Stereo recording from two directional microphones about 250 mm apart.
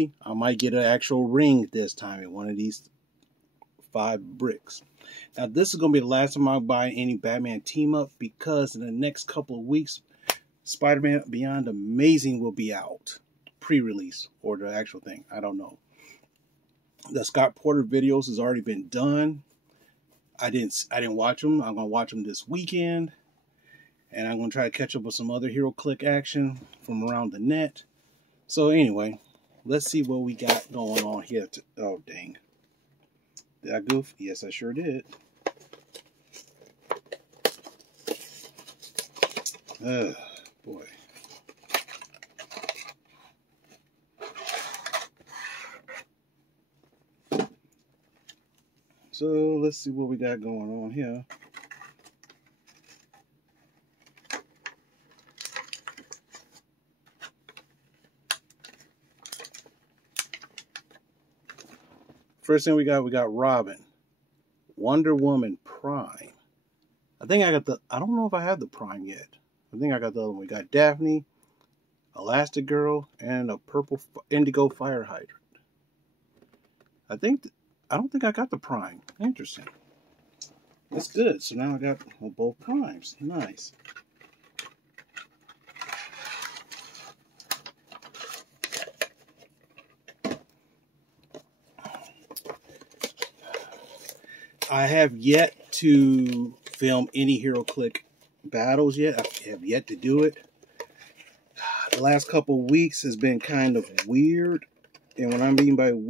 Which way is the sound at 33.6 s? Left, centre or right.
Right.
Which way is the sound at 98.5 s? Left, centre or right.
Right.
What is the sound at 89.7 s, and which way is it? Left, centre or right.
Cutlery, right.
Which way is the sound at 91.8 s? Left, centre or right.
Right.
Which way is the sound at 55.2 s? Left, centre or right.
Right.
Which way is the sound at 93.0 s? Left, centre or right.
Right.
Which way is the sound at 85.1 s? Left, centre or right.
Right.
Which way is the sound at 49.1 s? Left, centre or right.
Right.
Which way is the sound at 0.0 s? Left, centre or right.
Right.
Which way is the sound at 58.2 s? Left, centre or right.
Right.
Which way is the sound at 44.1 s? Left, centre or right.
Right.